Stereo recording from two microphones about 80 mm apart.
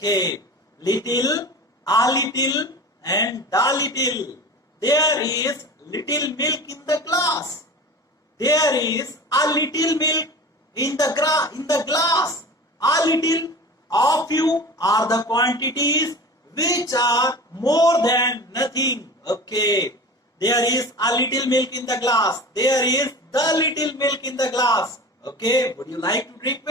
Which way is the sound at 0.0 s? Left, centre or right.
Left.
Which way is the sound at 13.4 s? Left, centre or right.
Left.